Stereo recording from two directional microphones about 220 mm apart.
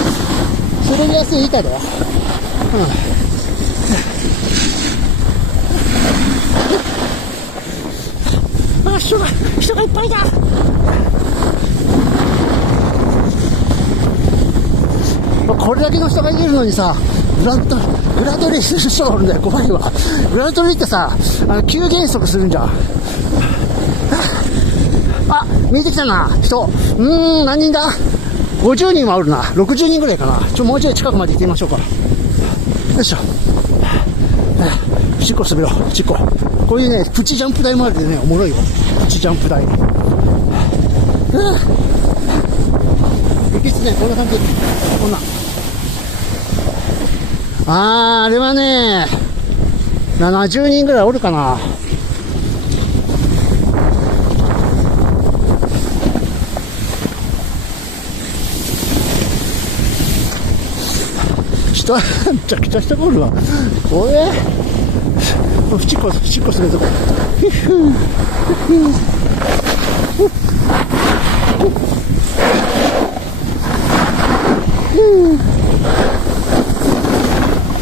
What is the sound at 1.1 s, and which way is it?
Speech, 25° left (ahead or behind).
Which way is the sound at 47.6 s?
20° left (ahead or behind).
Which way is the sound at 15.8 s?
20° left (ahead or behind).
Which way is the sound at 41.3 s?
25° left (ahead or behind).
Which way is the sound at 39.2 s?
25° left (ahead or behind).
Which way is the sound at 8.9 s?
35° left (ahead or behind).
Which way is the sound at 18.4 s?
20° left (ahead or behind).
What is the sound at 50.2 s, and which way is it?
Speech, 20° left (ahead or behind).